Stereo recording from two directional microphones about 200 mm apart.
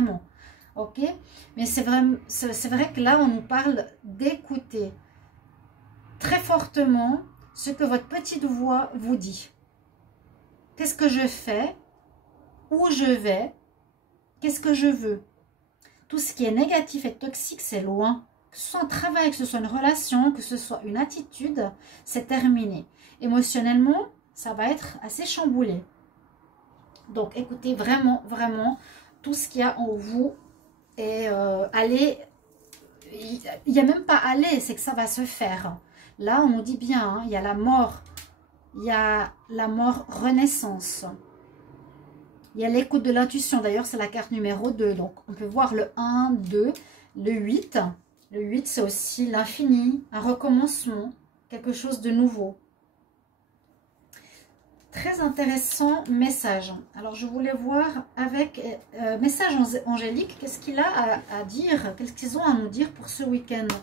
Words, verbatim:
ok? Mais c'est vrai, c'est vrai que là, on nous parle d'écouter très fortement ce que votre petite voix vous dit. Qu'est-ce que je fais? Où je vais? Qu'est-ce que je veux? Tout ce qui est négatif et toxique, c'est loin. Que ce soit un travail, que ce soit une relation, que ce soit une attitude, c'est terminé. Émotionnellement, ça va être assez chamboulé. Donc, écoutez vraiment, vraiment tout ce qu'il y a en vous. Et euh, allez, il n'y a même pas aller, c'est que ça va se faire. Là, on nous dit bien, hein, il y a la mort. Il y a la mort renaissance. Il y a l'écoute de l'intuition. D'ailleurs, c'est la carte numéro deux. Donc, on peut voir le un, deux, le huit. Le huit, c'est aussi l'infini, un recommencement, quelque chose de nouveau. Très intéressant message. Alors, je voulais voir avec euh, message angélique, qu'est-ce qu'il a à, à dire, qu'est-ce qu'ils ont à nous dire pour ce week-end.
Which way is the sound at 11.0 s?
50° left (ahead or behind).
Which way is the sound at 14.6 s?
45° left (ahead or behind).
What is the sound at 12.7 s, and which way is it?
A woman's voice, 45° left (ahead or behind).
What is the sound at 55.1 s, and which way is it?
A woman's voice, 50° left (ahead or behind).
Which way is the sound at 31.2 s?
50° left (ahead or behind).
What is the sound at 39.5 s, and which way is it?
A woman's voice, 45° left (ahead or behind).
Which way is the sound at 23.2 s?
45° left (ahead or behind).